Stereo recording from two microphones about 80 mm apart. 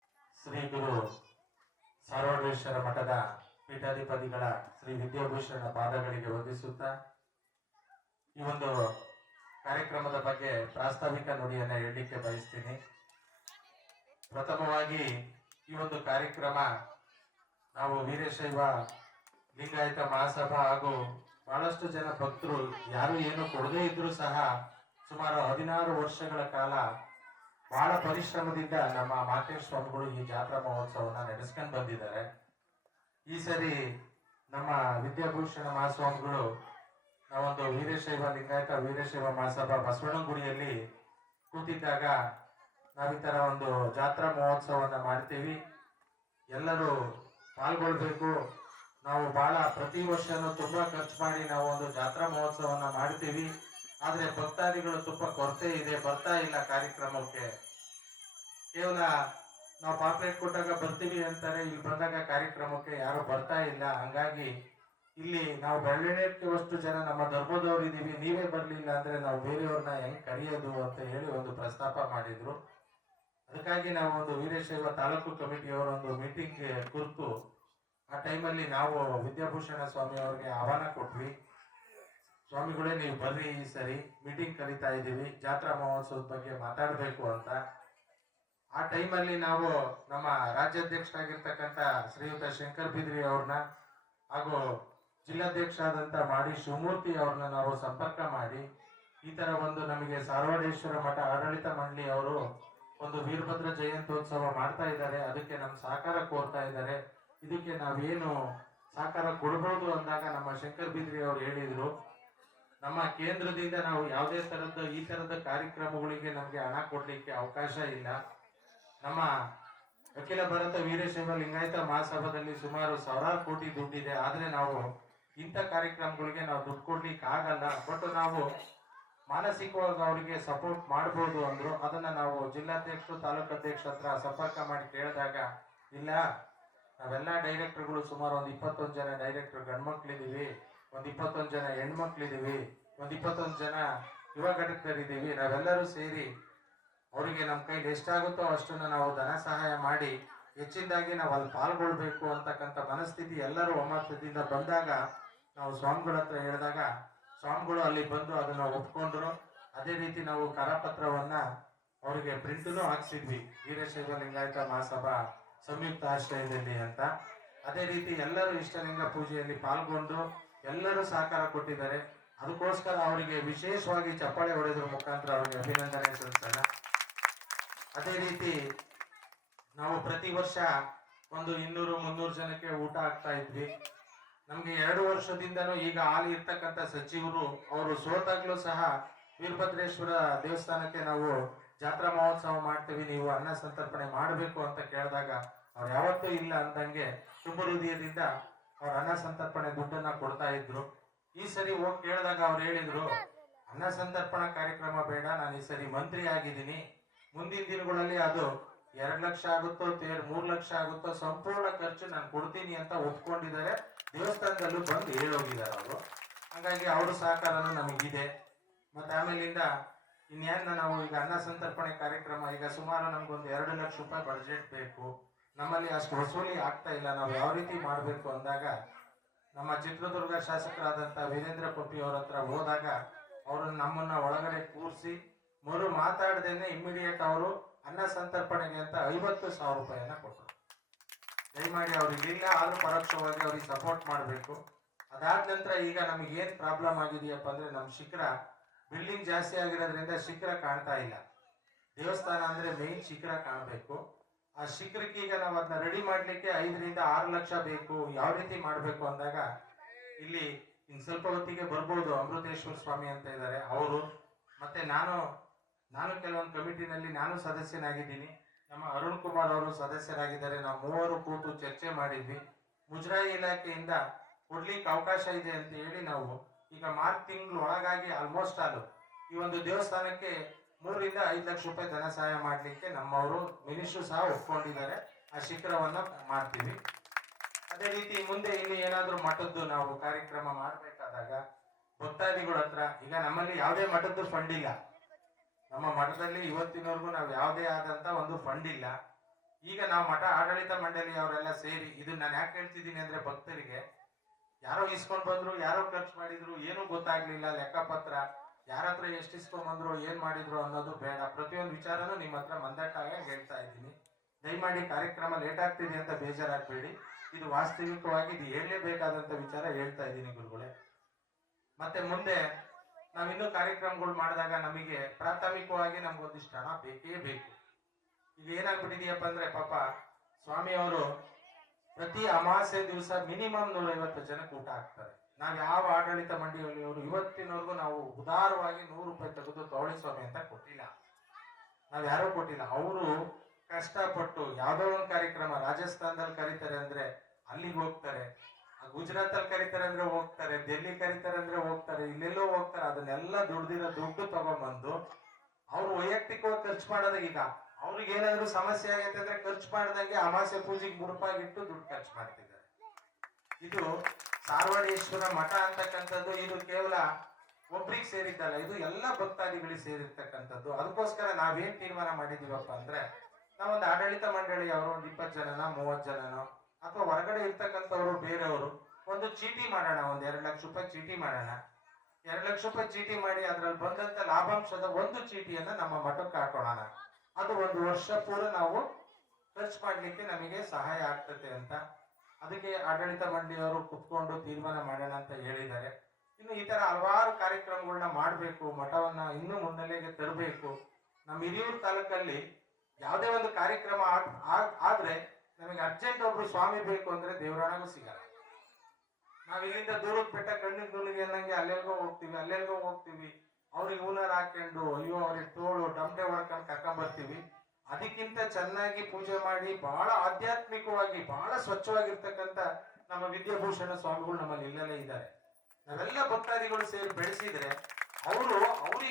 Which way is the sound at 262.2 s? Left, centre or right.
Left.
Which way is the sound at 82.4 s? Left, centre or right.
Left.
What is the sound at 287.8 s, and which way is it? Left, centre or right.
A man's voice, left.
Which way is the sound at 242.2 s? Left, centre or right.
Left.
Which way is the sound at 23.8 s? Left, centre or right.
Left.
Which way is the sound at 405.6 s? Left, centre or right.
Left.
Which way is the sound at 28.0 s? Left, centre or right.
Left.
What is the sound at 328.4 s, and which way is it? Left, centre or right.
A man's voice, left.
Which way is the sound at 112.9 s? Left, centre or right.
Left.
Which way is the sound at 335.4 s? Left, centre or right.
Left.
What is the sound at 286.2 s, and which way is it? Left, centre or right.
Speech, left.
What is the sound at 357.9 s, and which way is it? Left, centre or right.
A man's voice, left.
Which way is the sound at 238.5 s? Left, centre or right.
Left.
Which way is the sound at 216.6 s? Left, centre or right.
Left.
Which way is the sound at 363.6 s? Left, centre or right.
Left.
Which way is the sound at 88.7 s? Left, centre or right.
Left.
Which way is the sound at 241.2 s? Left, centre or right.
Right.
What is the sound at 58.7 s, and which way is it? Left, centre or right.
A man's voice, left.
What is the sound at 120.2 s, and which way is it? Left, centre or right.
A man's voice, left.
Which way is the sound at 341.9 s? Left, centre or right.
Left.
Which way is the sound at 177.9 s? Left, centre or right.
Left.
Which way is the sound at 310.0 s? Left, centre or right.
Left.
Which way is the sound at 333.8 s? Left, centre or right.
Left.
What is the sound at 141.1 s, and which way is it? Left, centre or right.
A man's voice, left.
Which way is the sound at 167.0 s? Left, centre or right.
Left.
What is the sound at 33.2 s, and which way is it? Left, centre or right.
A man's voice, left.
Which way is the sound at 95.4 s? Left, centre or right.
Left.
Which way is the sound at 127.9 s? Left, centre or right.
Left.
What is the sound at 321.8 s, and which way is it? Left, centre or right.
A man's voice, left.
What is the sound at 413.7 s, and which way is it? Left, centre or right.
A man's voice, left.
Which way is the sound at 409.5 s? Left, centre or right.
Left.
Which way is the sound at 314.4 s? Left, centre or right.
Left.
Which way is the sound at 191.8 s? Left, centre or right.
Left.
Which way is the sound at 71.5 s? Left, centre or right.
Left.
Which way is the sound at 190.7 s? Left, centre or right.
Left.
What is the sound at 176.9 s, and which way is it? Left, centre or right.
Applause, centre.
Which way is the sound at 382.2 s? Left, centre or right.
Left.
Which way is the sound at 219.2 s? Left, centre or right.
Left.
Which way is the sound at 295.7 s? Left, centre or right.
Left.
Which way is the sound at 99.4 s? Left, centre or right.
Left.